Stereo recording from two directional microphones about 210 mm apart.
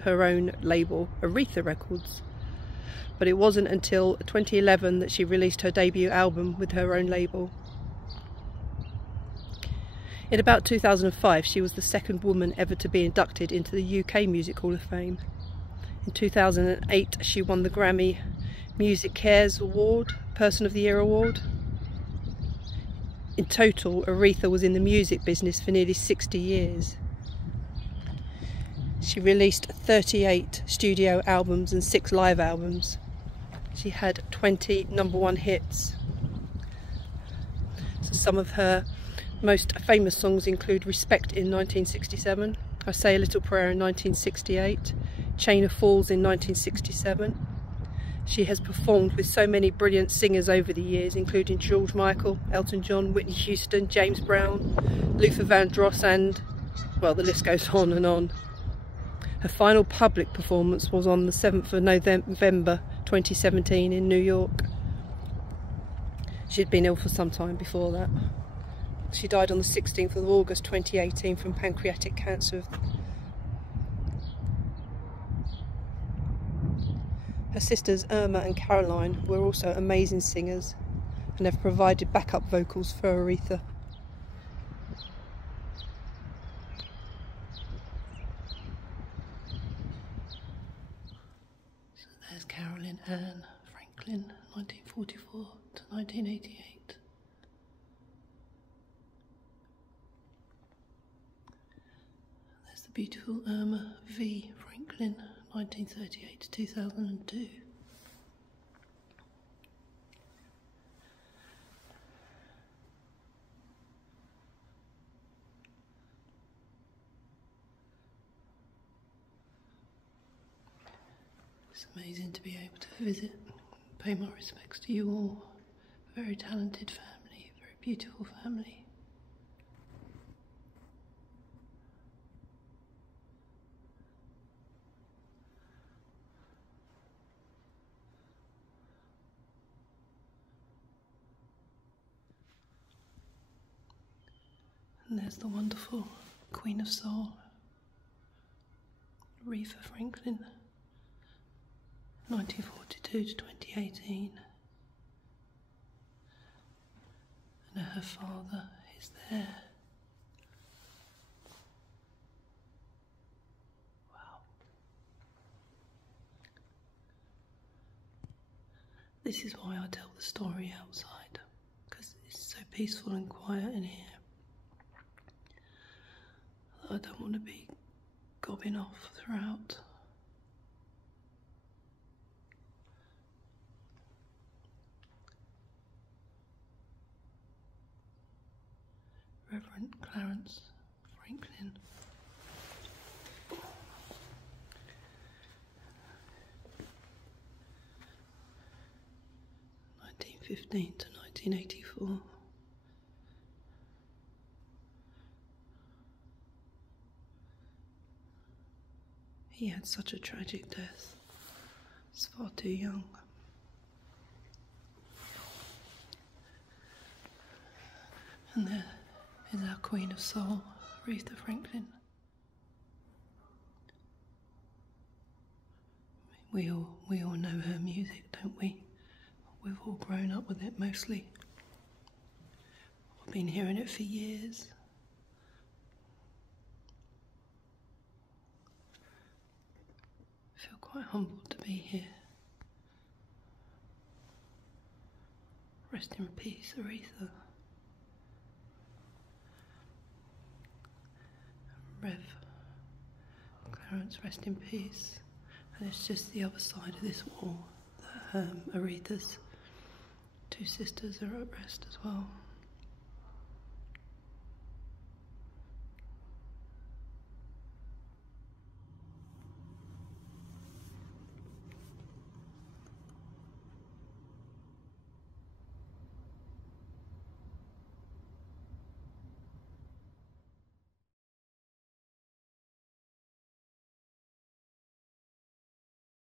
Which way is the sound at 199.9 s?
Centre (ahead or behind).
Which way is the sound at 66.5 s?
5° right (ahead or behind).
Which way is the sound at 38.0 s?
5° right (ahead or behind).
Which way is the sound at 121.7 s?
5° right (ahead or behind).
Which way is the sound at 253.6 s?
5° right (ahead or behind).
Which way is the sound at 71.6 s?
5° right (ahead or behind).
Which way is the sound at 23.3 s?
5° right (ahead or behind).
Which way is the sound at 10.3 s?
5° right (ahead or behind).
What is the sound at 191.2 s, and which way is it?
Whispering, 5° right (ahead or behind).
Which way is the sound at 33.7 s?
5° right (ahead or behind).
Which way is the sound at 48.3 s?
5° right (ahead or behind).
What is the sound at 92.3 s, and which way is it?
Whispering, 5° right (ahead or behind).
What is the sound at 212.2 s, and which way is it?
Speech, centre (ahead or behind).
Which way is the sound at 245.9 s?
5° right (ahead or behind).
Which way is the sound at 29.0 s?
Centre (ahead or behind).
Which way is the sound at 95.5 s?
5° right (ahead or behind).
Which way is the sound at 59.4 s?
5° right (ahead or behind).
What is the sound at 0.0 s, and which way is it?
Speech, 5° right (ahead or behind).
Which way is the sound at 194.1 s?
25° right (ahead or behind).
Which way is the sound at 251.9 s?
5° right (ahead or behind).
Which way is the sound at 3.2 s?
5° right (ahead or behind).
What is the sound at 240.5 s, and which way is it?
Speech, 5° right (ahead or behind).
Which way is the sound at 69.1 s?
5° right (ahead or behind).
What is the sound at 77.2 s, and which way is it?
Speech, 5° right (ahead or behind).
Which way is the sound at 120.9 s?
5° right (ahead or behind).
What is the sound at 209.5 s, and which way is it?
Speech, centre (ahead or behind).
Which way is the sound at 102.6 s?
Centre (ahead or behind).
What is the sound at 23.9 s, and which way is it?
Speech, 5° right (ahead or behind).